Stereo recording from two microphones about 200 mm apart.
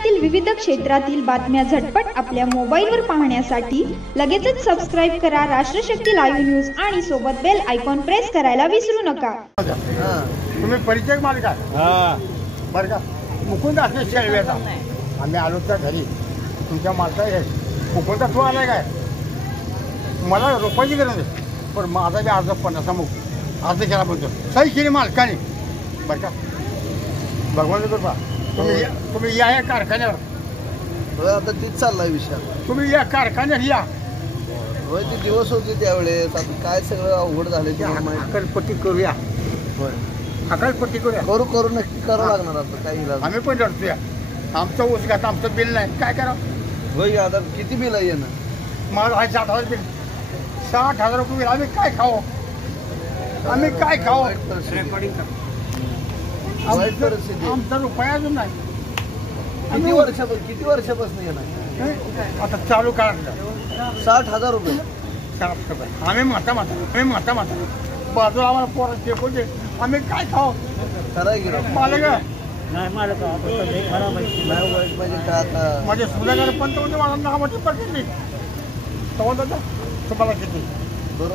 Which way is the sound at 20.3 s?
Centre (ahead or behind).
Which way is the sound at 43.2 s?
Centre (ahead or behind).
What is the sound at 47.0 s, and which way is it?
Speech, 35° right (ahead or behind).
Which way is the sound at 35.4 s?
25° right (ahead or behind).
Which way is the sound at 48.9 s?
10° left (ahead or behind).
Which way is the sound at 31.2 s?
20° right (ahead or behind).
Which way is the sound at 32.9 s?
5° left (ahead or behind).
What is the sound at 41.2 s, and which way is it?
Speech, 20° right (ahead or behind).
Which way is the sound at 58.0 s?
5° left (ahead or behind).